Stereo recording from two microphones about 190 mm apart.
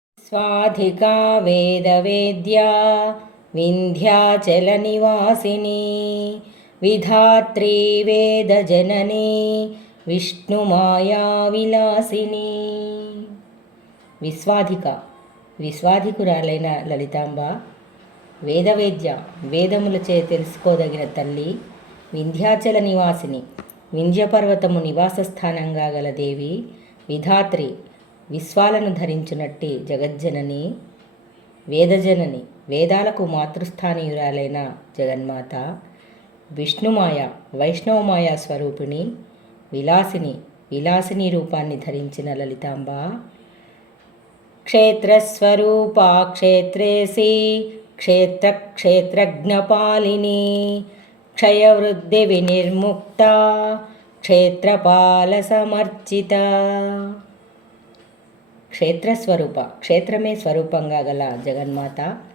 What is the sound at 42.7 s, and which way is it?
Speech, 40° left (ahead or behind).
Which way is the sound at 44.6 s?
60° left (ahead or behind).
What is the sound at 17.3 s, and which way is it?
Speech, 40° left (ahead or behind).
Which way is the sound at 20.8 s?
55° left (ahead or behind).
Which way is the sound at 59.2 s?
55° left (ahead or behind).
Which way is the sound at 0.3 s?
55° left (ahead or behind).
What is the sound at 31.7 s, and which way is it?
Speech, 55° left (ahead or behind).